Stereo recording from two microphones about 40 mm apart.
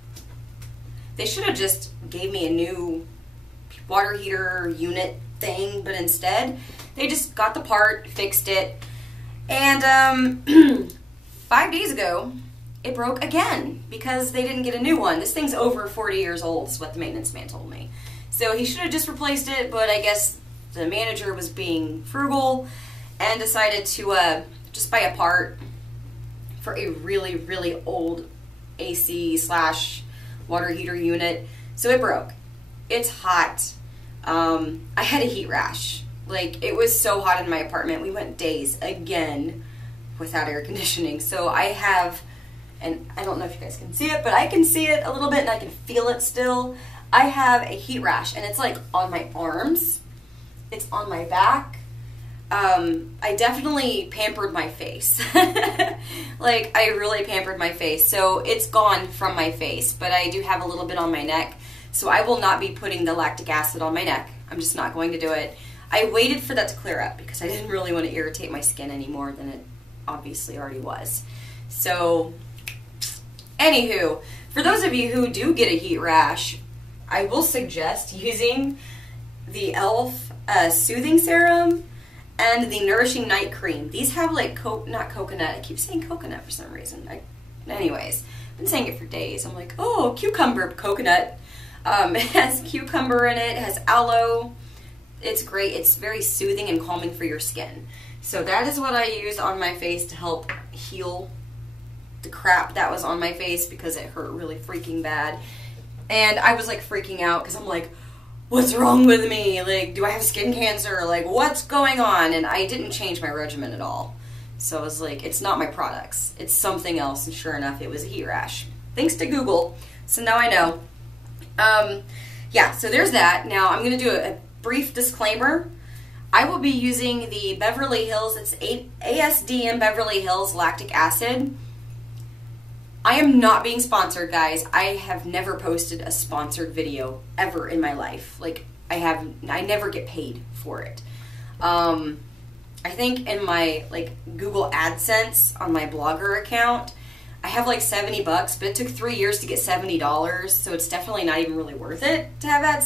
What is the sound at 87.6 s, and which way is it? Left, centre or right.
A woman's voice, centre.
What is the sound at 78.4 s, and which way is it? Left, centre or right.
A woman's voice, centre.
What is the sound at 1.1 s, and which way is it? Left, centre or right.
A woman's voice, centre.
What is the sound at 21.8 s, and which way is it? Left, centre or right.
A woman's voice, centre.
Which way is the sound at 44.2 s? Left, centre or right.
Centre.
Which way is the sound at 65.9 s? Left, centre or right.
Centre.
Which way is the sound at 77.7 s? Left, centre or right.
Centre.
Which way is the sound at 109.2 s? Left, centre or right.
Centre.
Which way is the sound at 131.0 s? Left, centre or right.
Centre.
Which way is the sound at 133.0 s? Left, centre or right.
Centre.